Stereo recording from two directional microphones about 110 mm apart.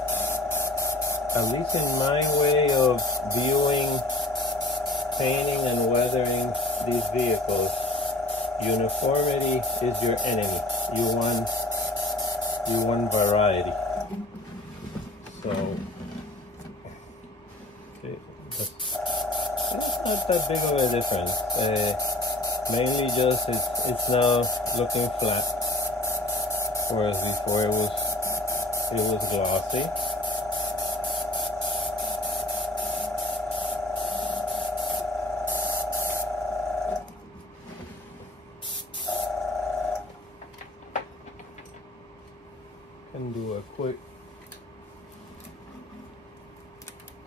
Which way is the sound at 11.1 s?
35° left (ahead or behind).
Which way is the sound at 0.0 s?
20° left (ahead or behind).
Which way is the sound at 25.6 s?
30° left (ahead or behind).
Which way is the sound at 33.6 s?
45° left (ahead or behind).